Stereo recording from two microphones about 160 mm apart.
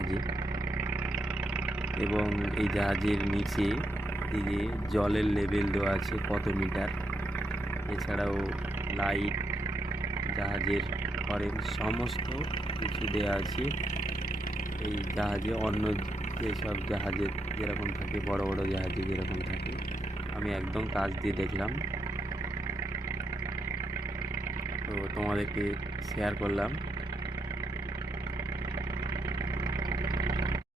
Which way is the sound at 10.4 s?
Centre (ahead or behind).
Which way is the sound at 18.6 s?
85° left.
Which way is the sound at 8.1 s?
Centre (ahead or behind).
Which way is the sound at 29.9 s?
25° right (ahead or behind).